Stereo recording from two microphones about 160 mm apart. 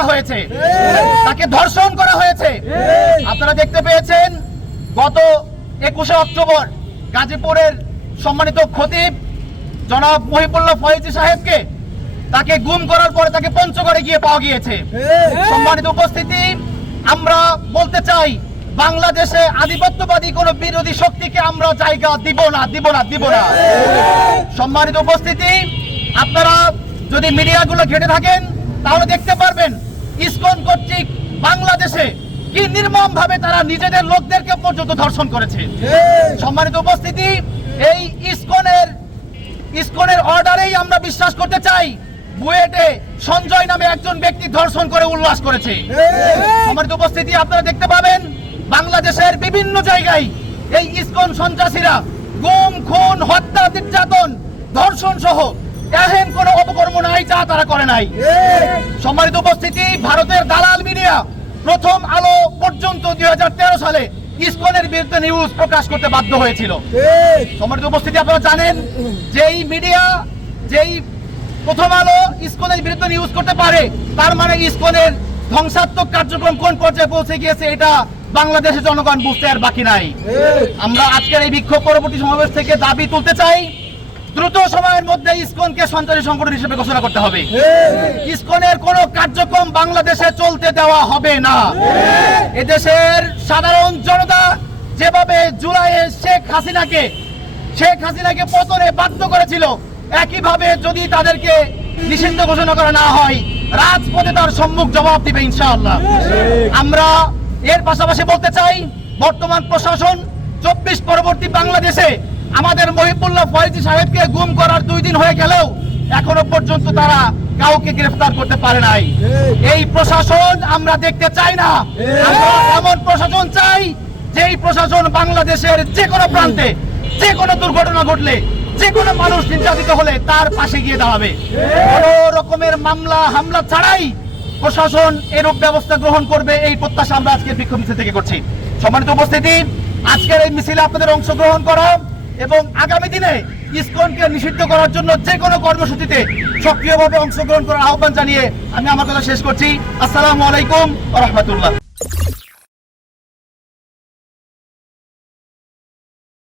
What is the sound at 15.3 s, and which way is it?
Speech, 35° right (ahead or behind).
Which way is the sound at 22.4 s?
10° left (ahead or behind).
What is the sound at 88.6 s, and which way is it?
A man's voice, 10° left (ahead or behind).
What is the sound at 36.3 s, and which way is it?
A man's voice, 10° left (ahead or behind).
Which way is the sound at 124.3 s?
10° left (ahead or behind).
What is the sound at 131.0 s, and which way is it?
A man's voice, 5° left (ahead or behind).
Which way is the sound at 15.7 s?
10° left (ahead or behind).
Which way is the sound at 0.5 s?
20° right (ahead or behind).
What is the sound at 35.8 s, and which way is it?
Speech, 15° right (ahead or behind).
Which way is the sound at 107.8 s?
5° left (ahead or behind).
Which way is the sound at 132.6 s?
5° left (ahead or behind).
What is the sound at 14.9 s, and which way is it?
Speech, 15° right (ahead or behind).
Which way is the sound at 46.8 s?
10° left (ahead or behind).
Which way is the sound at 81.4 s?
10° left (ahead or behind).